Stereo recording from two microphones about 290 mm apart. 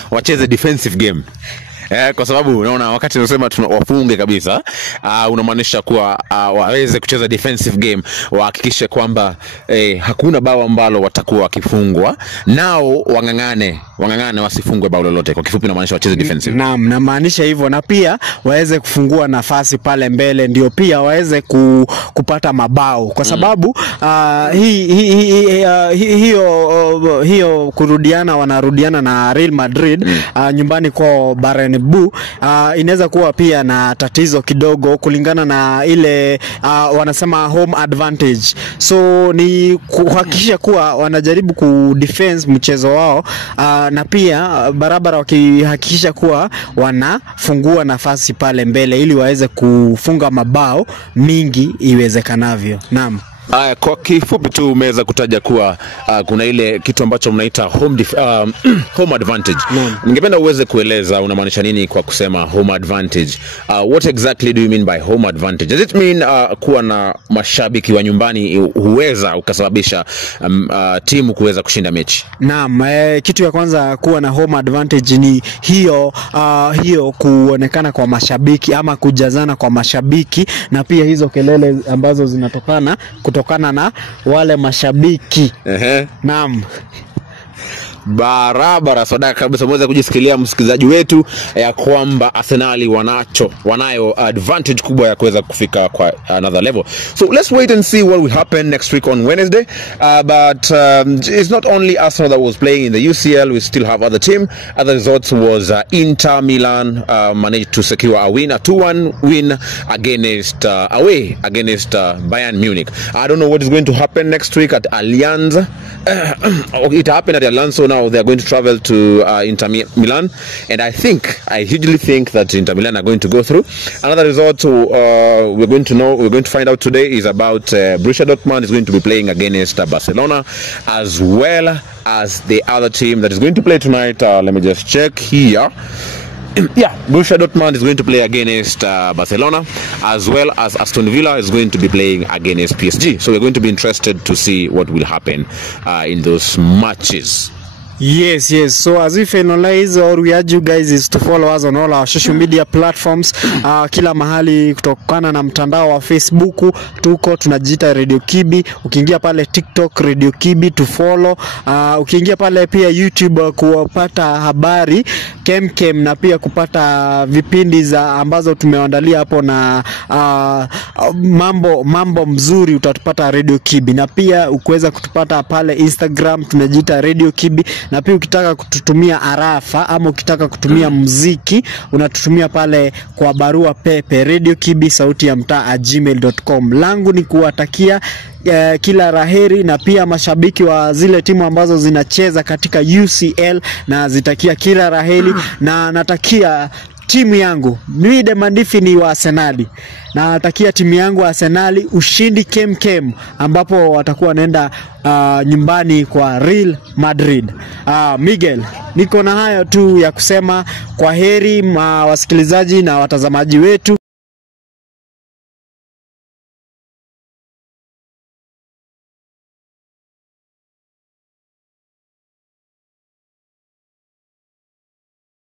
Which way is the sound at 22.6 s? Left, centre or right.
Right.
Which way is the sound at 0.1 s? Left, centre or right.
Right.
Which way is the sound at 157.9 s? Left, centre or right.
Right.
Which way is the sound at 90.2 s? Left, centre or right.
Right.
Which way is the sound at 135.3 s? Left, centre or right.
Right.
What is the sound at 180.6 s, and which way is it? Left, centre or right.
Speech, right.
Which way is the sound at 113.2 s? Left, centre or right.
Right.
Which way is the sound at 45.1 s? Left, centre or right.
Right.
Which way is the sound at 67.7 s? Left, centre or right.
Right.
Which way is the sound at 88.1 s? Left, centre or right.
Right.